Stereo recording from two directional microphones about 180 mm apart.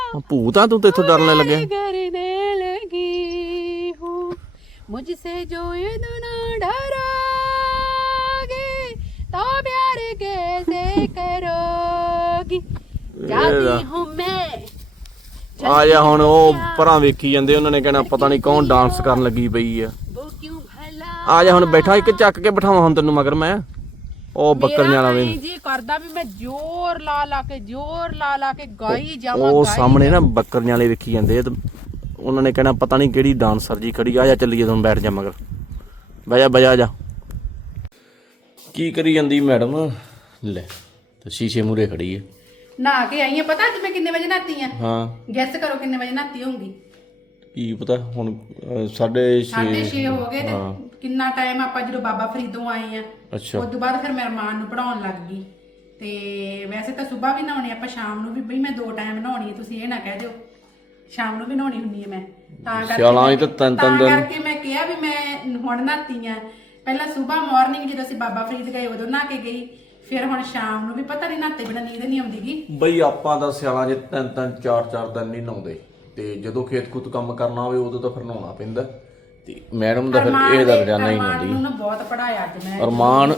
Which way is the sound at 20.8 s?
Centre (ahead or behind).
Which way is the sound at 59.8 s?
10° left (ahead or behind).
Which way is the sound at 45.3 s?
5° left (ahead or behind).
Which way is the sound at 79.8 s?
Centre (ahead or behind).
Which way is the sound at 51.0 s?
5° left (ahead or behind).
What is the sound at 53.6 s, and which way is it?
A woman's voice, 5° left (ahead or behind).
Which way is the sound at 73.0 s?
5° right (ahead or behind).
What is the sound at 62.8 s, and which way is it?
A man's voice, 10° right (ahead or behind).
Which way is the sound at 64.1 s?
10° left (ahead or behind).